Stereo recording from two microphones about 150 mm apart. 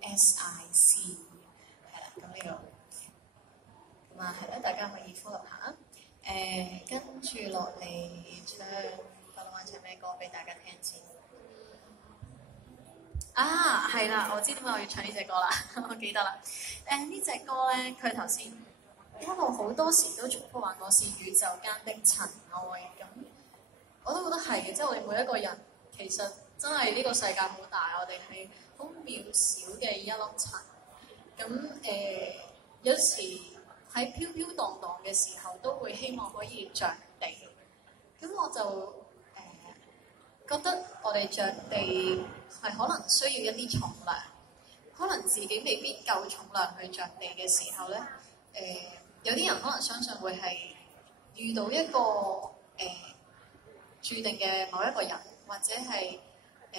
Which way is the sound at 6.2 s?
40° right (ahead or behind).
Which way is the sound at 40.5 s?
25° right (ahead or behind).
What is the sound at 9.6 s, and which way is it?
A woman's voice, 50° right (ahead or behind).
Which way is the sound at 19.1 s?
10° right (ahead or behind).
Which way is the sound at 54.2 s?
30° right (ahead or behind).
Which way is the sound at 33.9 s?
30° right (ahead or behind).